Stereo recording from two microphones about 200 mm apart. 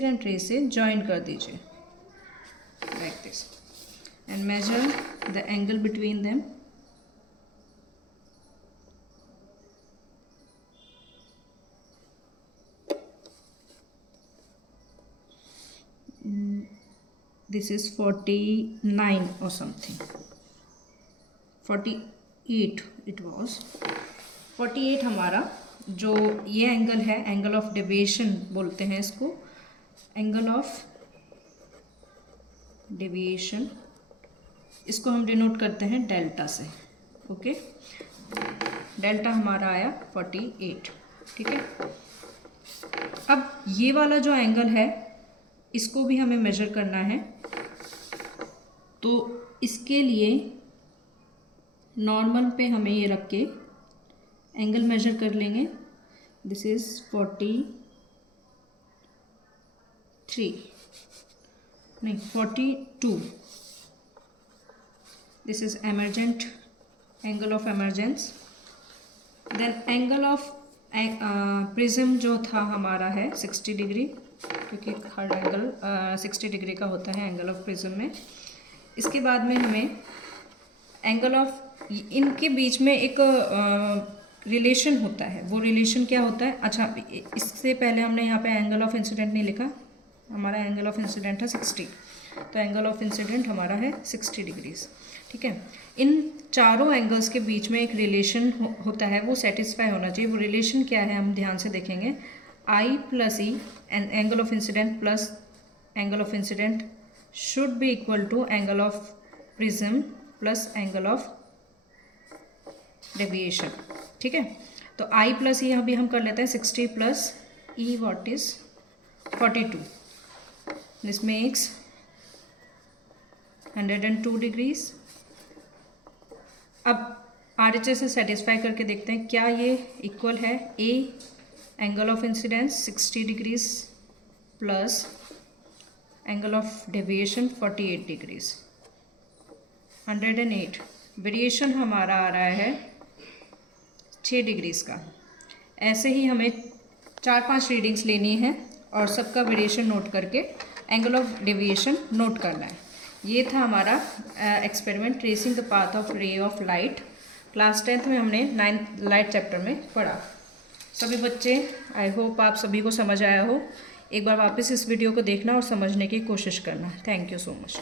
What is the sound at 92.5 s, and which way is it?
A woman's voice, 40° right (ahead or behind).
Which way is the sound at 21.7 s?
50° right (ahead or behind).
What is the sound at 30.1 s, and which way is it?
A woman's voice, 50° right (ahead or behind).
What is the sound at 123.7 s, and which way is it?
A woman's voice, 45° right (ahead or behind).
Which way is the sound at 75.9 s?
50° right (ahead or behind).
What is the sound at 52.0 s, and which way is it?
Speech, 40° right (ahead or behind).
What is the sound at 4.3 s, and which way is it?
A woman's voice, 45° right (ahead or behind).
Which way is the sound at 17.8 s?
45° right (ahead or behind).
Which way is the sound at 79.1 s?
50° right (ahead or behind).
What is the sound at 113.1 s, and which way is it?
A woman's voice, 40° right (ahead or behind).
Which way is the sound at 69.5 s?
40° right (ahead or behind).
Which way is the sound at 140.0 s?
40° right (ahead or behind).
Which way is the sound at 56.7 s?
35° right (ahead or behind).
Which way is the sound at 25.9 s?
50° right (ahead or behind).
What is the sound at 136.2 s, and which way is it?
A woman's voice, 40° right (ahead or behind).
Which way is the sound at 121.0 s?
35° right (ahead or behind).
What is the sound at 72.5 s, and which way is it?
A woman's voice, 50° right (ahead or behind).